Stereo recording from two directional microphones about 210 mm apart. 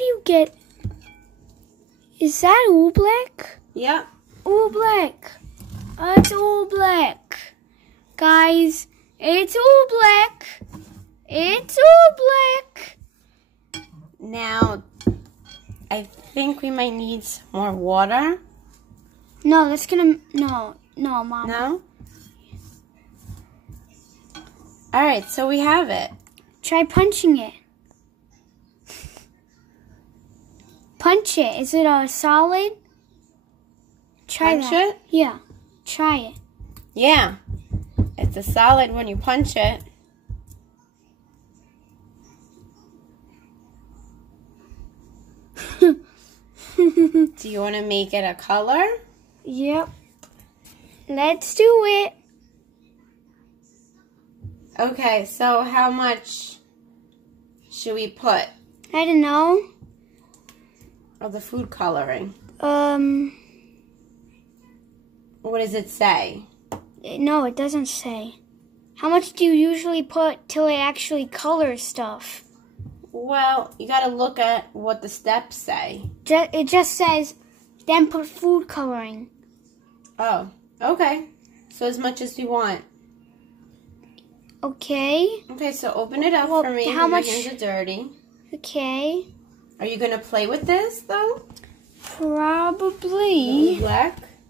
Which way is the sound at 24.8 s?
15° right (ahead or behind).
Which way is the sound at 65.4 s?
35° right (ahead or behind).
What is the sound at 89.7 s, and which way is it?
A woman's voice, 45° right (ahead or behind).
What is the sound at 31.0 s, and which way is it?
Speech, 25° right (ahead or behind).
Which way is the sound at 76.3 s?
10° right (ahead or behind).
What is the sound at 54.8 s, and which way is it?
Speech, 40° right (ahead or behind).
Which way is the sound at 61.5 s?
40° right (ahead or behind).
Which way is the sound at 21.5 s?
10° right (ahead or behind).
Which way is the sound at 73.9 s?
35° right (ahead or behind).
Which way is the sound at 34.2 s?
30° right (ahead or behind).